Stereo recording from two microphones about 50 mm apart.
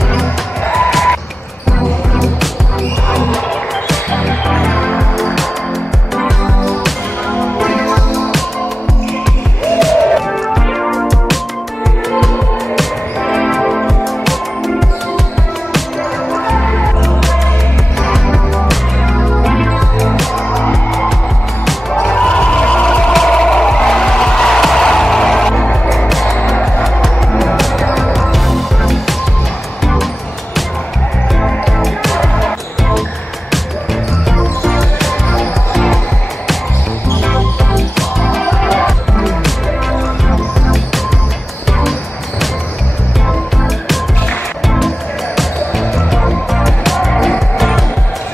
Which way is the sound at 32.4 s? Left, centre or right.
Centre.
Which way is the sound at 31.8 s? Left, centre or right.
Centre.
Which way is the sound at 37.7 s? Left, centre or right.
Centre.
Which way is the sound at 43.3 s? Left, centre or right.
Centre.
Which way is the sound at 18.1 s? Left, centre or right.
Centre.